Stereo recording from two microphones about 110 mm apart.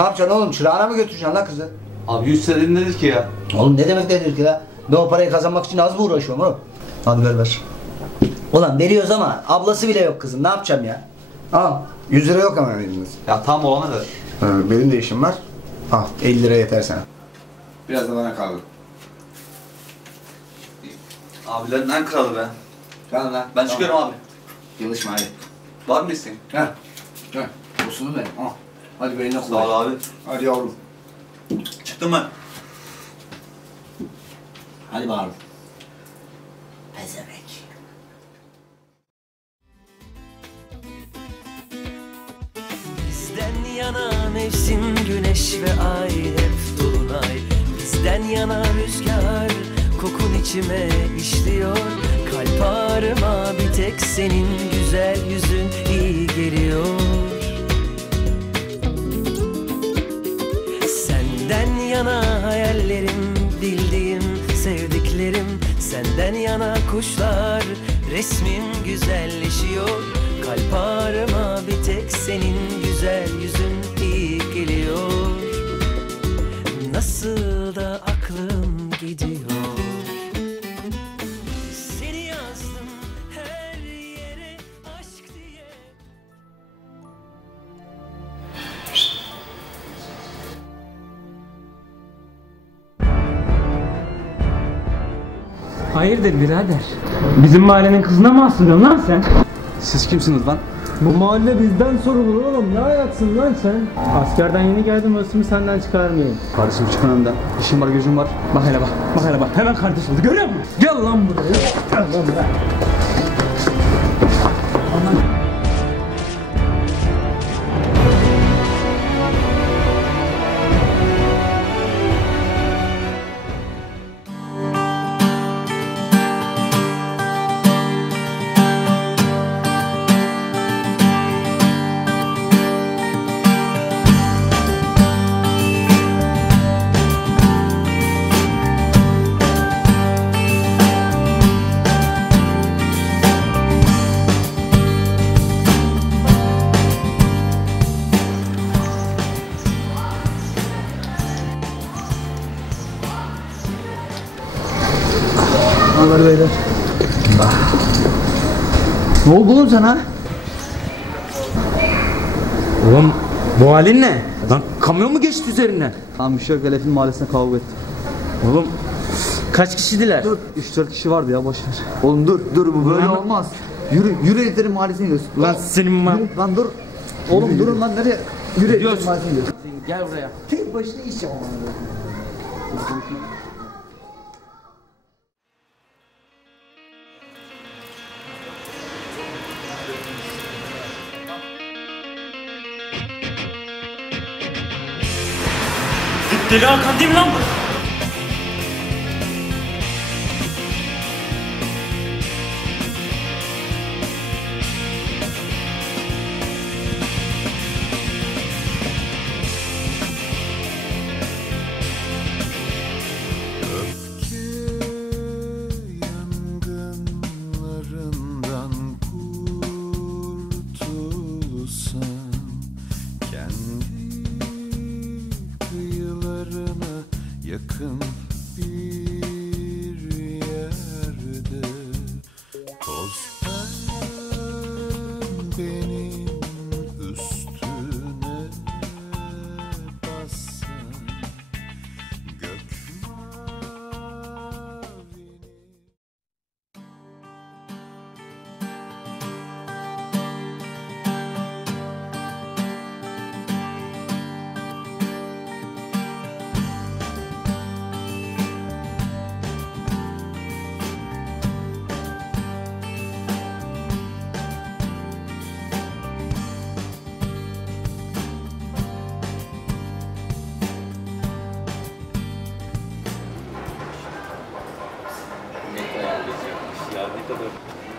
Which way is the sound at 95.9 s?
30° right (ahead or behind).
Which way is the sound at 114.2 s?
30° right (ahead or behind).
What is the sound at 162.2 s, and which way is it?
A man's voice, 30° right (ahead or behind).